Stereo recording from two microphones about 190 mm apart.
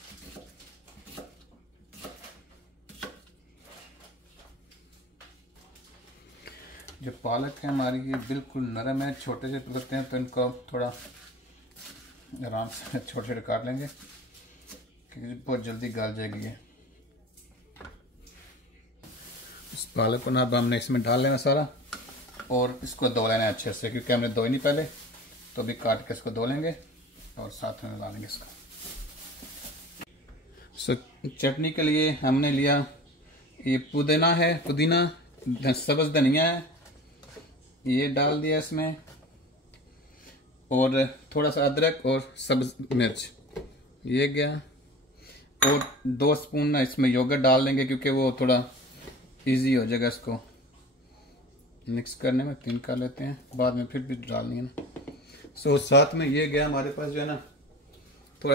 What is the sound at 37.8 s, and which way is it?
Speech, 55° left (ahead or behind).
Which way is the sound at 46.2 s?
55° left (ahead or behind).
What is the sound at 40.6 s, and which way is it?
Speech, 45° left (ahead or behind).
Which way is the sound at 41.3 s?
55° left (ahead or behind).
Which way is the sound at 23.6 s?
50° left (ahead or behind).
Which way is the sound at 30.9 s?
55° left (ahead or behind).